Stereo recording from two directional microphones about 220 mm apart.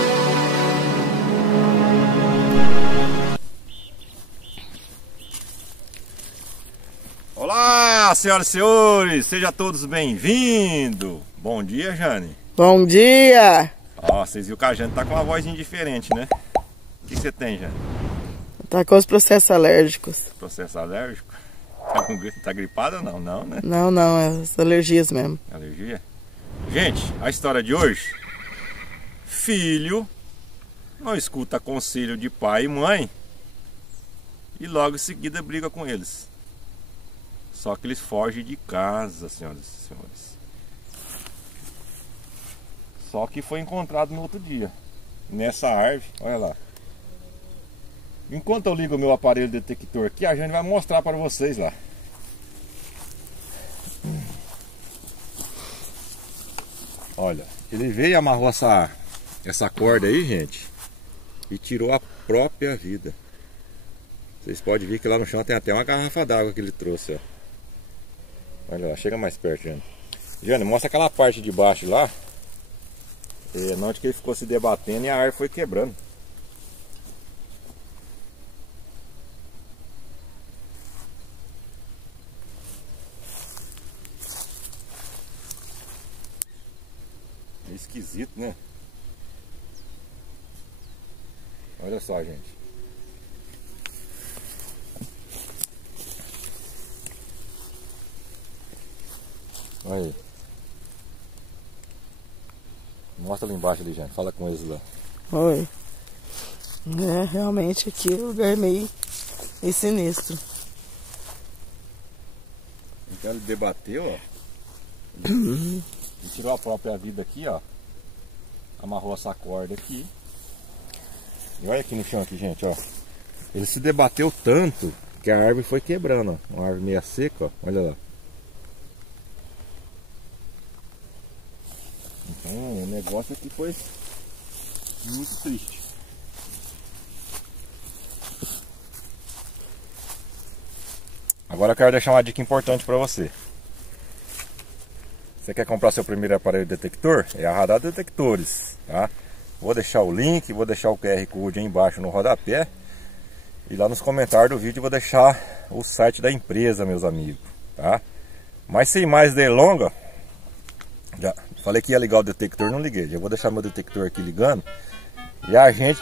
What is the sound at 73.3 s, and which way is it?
Speech, 15° left (ahead or behind).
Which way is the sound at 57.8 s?
45° left (ahead or behind).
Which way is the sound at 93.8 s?
50° right (ahead or behind).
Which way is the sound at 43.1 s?
Centre (ahead or behind).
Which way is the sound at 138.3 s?
25° right (ahead or behind).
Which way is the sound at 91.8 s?
45° right (ahead or behind).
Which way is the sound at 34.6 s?
Centre (ahead or behind).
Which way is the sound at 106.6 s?
20° left (ahead or behind).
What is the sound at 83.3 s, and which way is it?
Walk, 10° left (ahead or behind).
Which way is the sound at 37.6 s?
Centre (ahead or behind).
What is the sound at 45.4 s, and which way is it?
Speech, 30° left (ahead or behind).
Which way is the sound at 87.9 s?
40° right (ahead or behind).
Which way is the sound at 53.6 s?
35° left (ahead or behind).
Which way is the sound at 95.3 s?
35° right (ahead or behind).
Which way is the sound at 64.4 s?
45° left (ahead or behind).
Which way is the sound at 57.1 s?
40° left (ahead or behind).